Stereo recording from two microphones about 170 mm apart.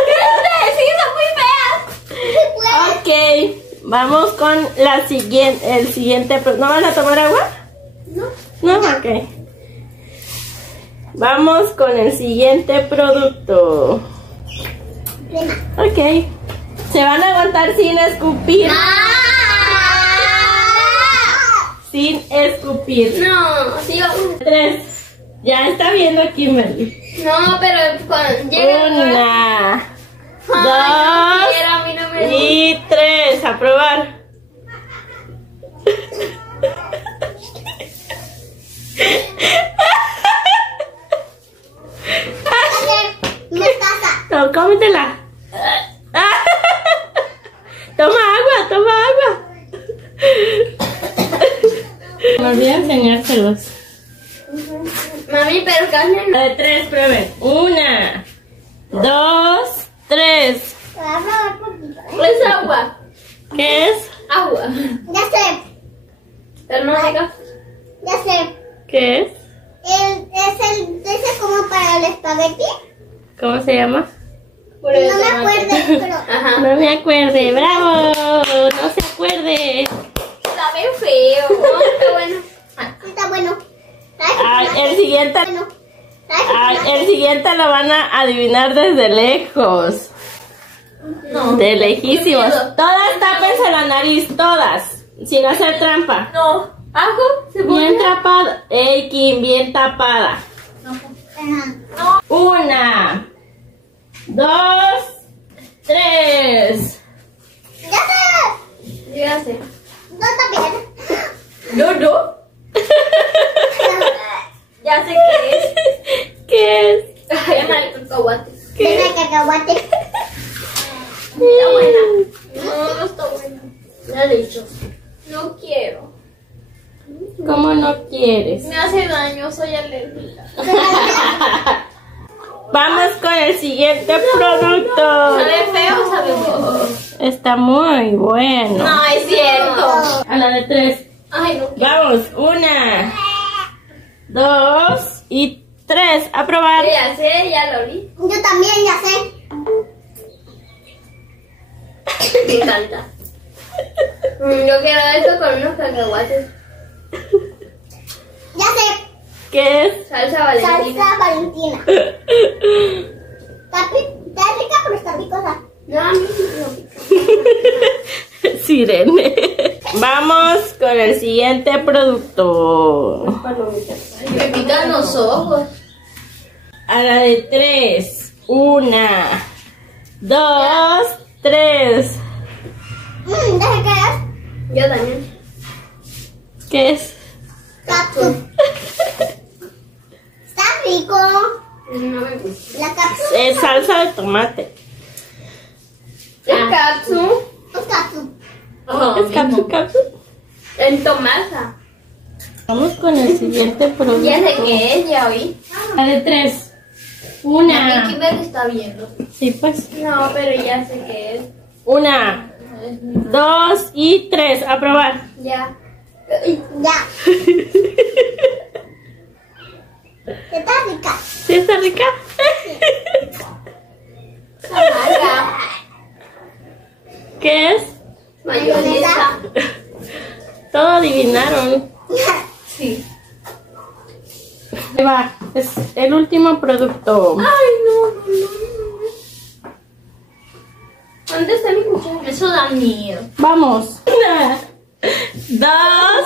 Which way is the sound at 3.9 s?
Centre (ahead or behind).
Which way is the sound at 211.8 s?
15° right (ahead or behind).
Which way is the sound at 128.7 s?
Centre (ahead or behind).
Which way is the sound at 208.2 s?
Centre (ahead or behind).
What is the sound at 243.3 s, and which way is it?
Speech, 30° right (ahead or behind).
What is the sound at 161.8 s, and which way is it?
Hiccup, centre (ahead or behind).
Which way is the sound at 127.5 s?
25° right (ahead or behind).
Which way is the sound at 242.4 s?
Centre (ahead or behind).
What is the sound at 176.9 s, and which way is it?
Speech, 45° left (ahead or behind).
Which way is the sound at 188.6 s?
5° left (ahead or behind).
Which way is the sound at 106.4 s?
65° left (ahead or behind).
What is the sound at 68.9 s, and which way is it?
A woman's voice, 5° right (ahead or behind).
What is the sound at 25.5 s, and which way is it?
A woman's voice, 45° left (ahead or behind).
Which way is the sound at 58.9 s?
40° left (ahead or behind).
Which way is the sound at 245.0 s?
60° left (ahead or behind).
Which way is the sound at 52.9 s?
35° right (ahead or behind).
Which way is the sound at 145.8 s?
10° left (ahead or behind).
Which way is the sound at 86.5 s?
30° left (ahead or behind).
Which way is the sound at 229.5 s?
Centre (ahead or behind).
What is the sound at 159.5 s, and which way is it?
A woman's voice, 5° right (ahead or behind).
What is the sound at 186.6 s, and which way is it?
A woman's voice, centre (ahead or behind).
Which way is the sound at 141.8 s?
45° left (ahead or behind).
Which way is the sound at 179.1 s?
40° left (ahead or behind).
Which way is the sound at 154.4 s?
15° left (ahead or behind).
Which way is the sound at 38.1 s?
5° right (ahead or behind).